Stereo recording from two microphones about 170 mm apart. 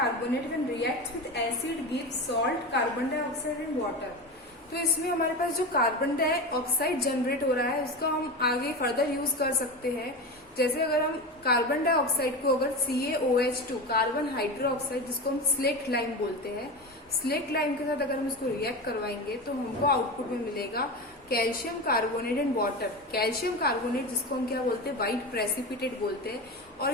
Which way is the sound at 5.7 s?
60° left (ahead or behind).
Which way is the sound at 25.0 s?
65° left (ahead or behind).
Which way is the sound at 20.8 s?
65° left (ahead or behind).